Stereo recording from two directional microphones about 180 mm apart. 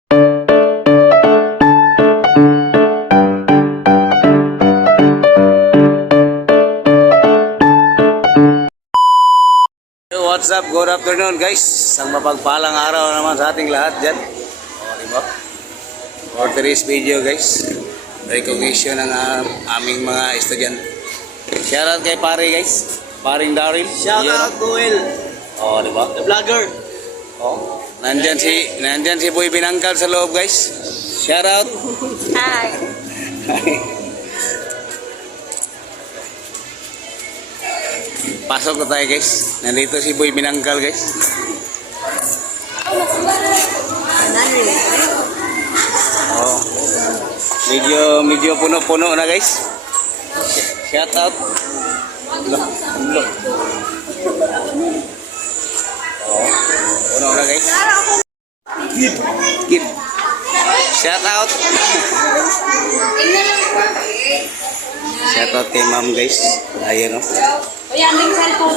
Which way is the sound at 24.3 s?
15° left (ahead or behind).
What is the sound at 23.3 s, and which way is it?
Speech, 15° right (ahead or behind).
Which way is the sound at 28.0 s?
5° right (ahead or behind).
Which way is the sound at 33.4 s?
55° left (ahead or behind).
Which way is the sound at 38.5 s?
Centre (ahead or behind).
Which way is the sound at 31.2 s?
65° left (ahead or behind).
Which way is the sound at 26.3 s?
45° left (ahead or behind).